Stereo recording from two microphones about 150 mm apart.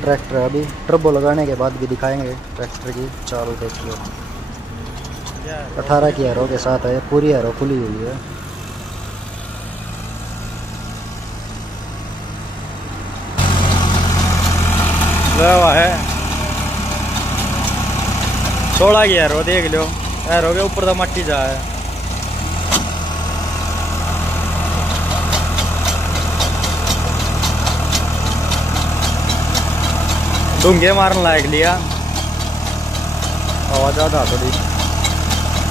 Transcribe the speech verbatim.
Tractor अभी turbo लगाने के बाद भी दिखाएंगे ट्रैक्टर की चाल देख लो। अठारह की एरो के साथ है, पूरी एरो खुली हुई है। है सोलह की एरो देख लो, एरो के ऊपर तो मट्टी जा है। डूंगे मारने लायक लिया, आवाज ज्यादा थोड़ी।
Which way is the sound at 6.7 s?
20° right (ahead or behind).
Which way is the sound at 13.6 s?
30° left (ahead or behind).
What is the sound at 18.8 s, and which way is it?
Speech, 15° left (ahead or behind).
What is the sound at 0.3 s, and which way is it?
Speech, 20° right (ahead or behind).